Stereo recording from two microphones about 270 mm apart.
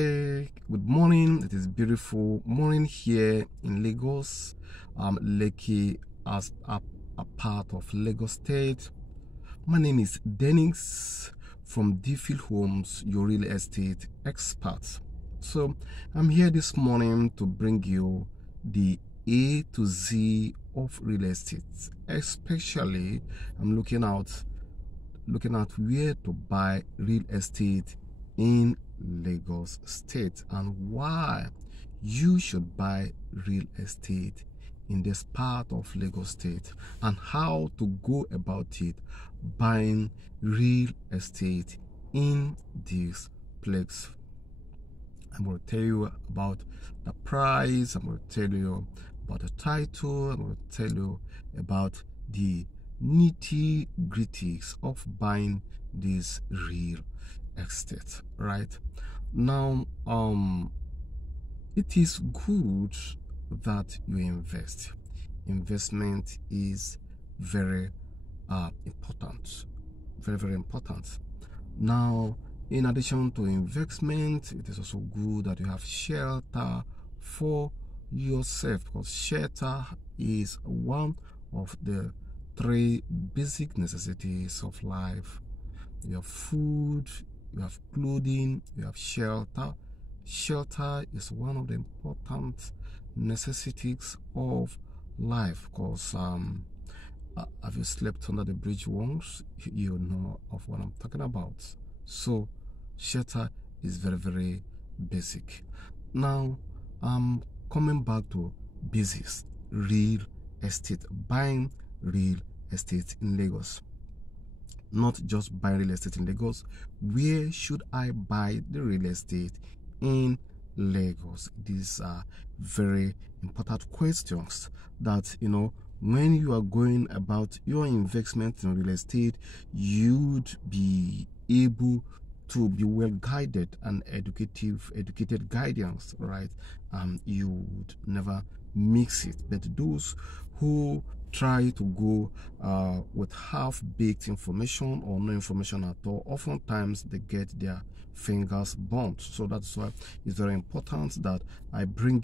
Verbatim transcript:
Good morning. It is beautiful morning here in Lagos. Um, Lekki as a, a part of Lagos State. My name is Dennis from Defield Homes, your real estate expert. So I'm here this morning to bring you the A to Z of real estate. Especially, I'm looking out, looking at where to buy real estate in Lagos State and why you should buy real estate in this part of Lagos State and how to go about it buying real estate in this place. I'm going to tell you about the price, I'm going to tell you about the title, I'm going to tell you about the nitty-gritties of buying this real estate. Right now, um it is good that you invest. Investment is very uh important, very very important. Now, in addition to investment, it is also good that you have shelter for yourself, because shelter is one of the three basic necessities of life. You have food, you have clothing, you have shelter. Shelter is one of the important necessities of life, because um, have you slept under the bridge once? You know of what I'm talking about. So shelter is very very basic. Now I'm coming back to basics, real estate, buying real estate in Lagos. Not just buy real estate in Lagos. Where should I buy the real estate in Lagos? These are very important questions that, you know, when you are going about your investment in real estate, you'd be able to be well guided and educative, educated guidance, right? Um, you would never mix it. But those who try to go uh, with half-baked information or no information at all, oftentimes they get their fingers burnt. So that's why it's very important that I bring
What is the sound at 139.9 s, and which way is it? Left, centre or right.
Speech, centre.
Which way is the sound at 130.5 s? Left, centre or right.
Right.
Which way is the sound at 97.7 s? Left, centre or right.
Centre.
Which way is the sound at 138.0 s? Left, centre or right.
Centre.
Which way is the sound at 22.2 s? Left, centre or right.
Centre.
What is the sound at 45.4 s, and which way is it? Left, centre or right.
Speech, centre.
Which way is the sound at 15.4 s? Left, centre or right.
Centre.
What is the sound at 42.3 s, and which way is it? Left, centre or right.
Speech, centre.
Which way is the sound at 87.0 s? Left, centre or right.
Centre.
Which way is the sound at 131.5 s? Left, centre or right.
Centre.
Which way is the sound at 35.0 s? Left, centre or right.
Centre.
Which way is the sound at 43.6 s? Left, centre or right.
Centre.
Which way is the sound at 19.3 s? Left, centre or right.
Centre.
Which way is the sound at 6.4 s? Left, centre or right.
Centre.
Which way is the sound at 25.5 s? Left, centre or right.
Centre.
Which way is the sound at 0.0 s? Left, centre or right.
Centre.